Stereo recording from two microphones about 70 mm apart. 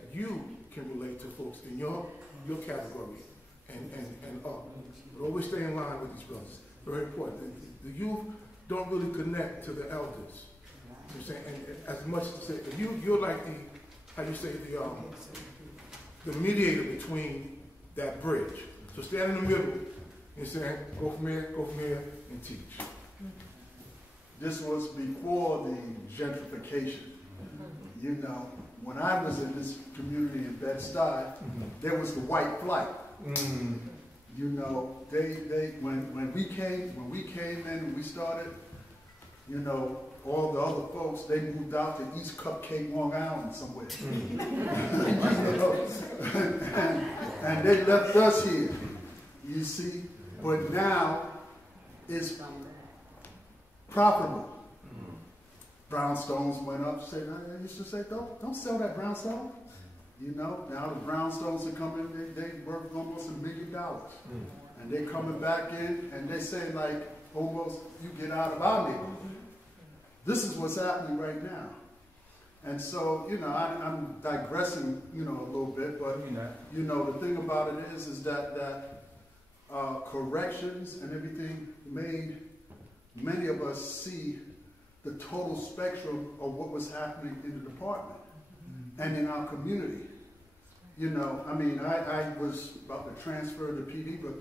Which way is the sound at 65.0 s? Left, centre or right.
Left.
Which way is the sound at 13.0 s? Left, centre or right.
Left.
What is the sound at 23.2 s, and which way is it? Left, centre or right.
A man's voice, left.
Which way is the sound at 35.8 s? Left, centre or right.
Left.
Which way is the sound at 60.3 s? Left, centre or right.
Left.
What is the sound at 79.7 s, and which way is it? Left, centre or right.
Speech, left.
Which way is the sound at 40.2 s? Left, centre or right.
Left.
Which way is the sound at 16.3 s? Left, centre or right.
Left.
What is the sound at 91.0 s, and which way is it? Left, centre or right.
Speech, left.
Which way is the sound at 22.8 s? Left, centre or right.
Left.